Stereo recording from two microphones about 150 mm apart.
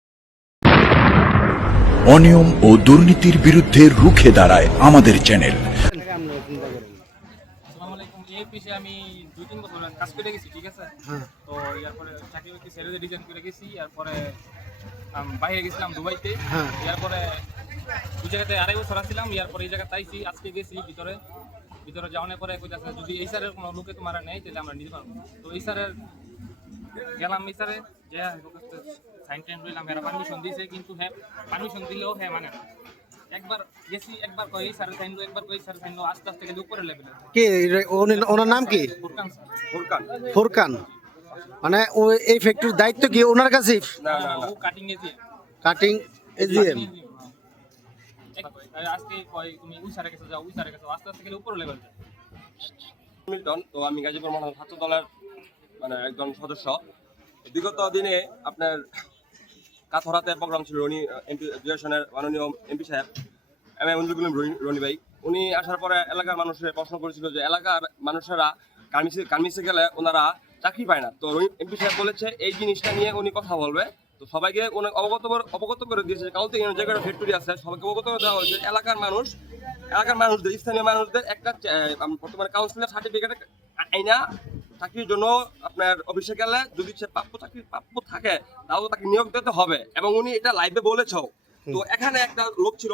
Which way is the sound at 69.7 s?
40° left (ahead or behind).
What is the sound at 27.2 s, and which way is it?
Speech, 25° left (ahead or behind).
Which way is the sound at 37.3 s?
5° left (ahead or behind).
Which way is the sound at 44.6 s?
45° left (ahead or behind).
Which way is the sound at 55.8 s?
25° left (ahead or behind).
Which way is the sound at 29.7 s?
35° left (ahead or behind).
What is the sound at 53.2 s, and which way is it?
Speech, 25° left (ahead or behind).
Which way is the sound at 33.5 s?
35° left (ahead or behind).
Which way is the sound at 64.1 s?
25° left (ahead or behind).